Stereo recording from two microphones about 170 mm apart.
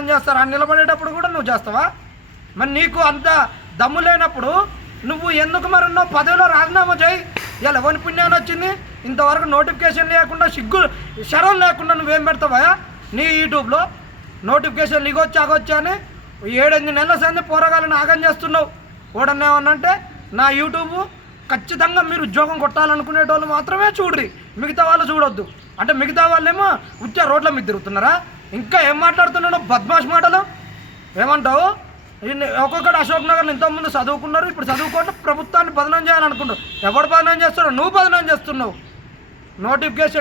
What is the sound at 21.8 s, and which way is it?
A man's voice, 35° right (ahead or behind).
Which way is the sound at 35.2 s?
30° right (ahead or behind).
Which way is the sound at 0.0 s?
40° right (ahead or behind).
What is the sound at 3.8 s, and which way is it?
A man's voice, 40° right (ahead or behind).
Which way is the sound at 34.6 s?
Centre (ahead or behind).